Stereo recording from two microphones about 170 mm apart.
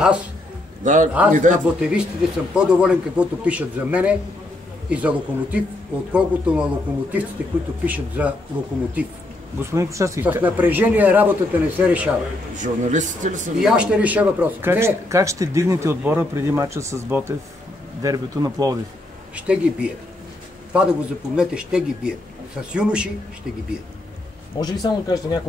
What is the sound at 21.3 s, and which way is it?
Speech, 5° right (ahead or behind).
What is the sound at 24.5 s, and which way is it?
Speech, 25° left (ahead or behind).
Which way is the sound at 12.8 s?
45° right (ahead or behind).